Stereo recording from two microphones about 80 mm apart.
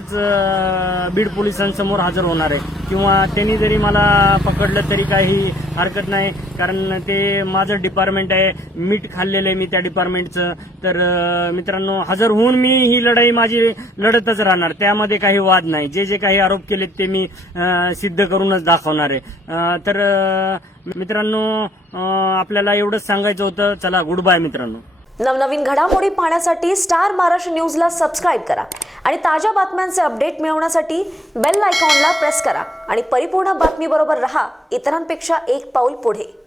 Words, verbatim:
बीड पोलिसांसमोर हजर होणार आहे किंवा त्यांनी जरी मला पकडलं तरी काही हरकत नाही, कारण ते माझं डिपार्टमेंट आहे, मीठ खाल्लेलं आहे मी त्या डिपार्टमेंटचं. तर मित्रांनो, हजर होऊन मी ही लढाई माझी लढतच राहणार, त्यामध्ये काही वाद नाही. जे जे काही आरोप केलेत ते मी सिद्ध करूनच दाखवणार आहे. तर मित्रांनो, आपल्याला एवढंच सांगायचं होतं. चला, गुड बाय मित्रांनो. नवनवीन घडामोडी पाहण्यासाठी स्टार महाराष्ट्र न्यूजला सबस्क्राईब करा आणि ताज्या बातम्यांचे अपडेट मिळवण्यासाठी बेल आयकॉनला प्रेस करा आणि परिपूर्ण बातमीबरोबर रहा, इतरांपेक्षा एक पाऊल पुढे.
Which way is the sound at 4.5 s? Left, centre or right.
Left.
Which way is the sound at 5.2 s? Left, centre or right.
Left.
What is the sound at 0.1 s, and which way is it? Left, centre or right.
Speech, left.